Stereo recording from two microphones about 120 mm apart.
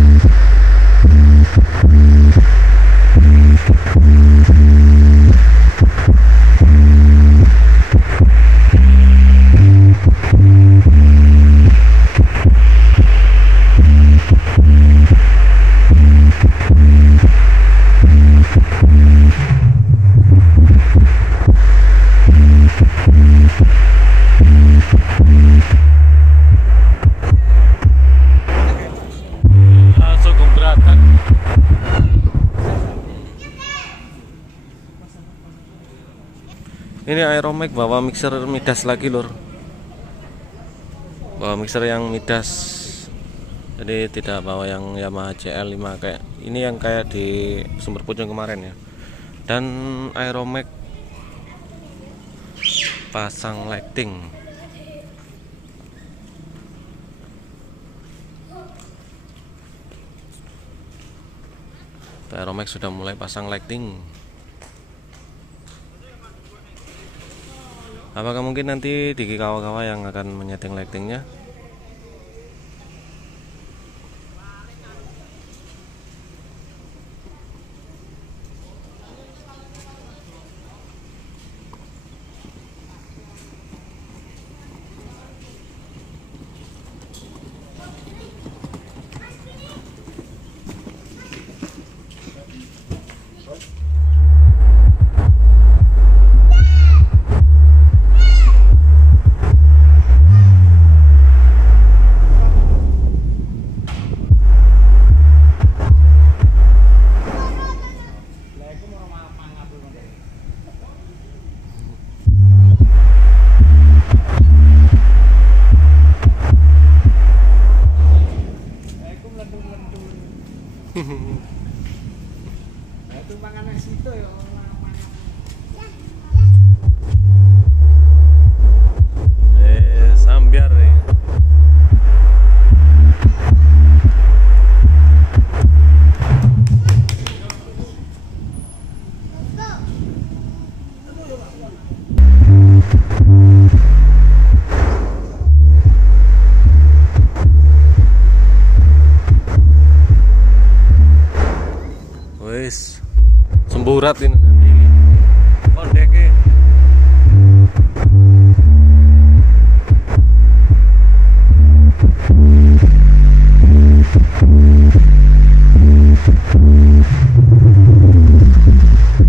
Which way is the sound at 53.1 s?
25° left (ahead or behind).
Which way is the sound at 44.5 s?
50° left (ahead or behind).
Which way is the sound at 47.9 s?
25° left (ahead or behind).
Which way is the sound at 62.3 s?
30° left (ahead or behind).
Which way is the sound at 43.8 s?
25° left (ahead or behind).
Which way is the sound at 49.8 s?
30° left (ahead or behind).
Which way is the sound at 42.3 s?
40° left (ahead or behind).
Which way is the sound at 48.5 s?
20° left (ahead or behind).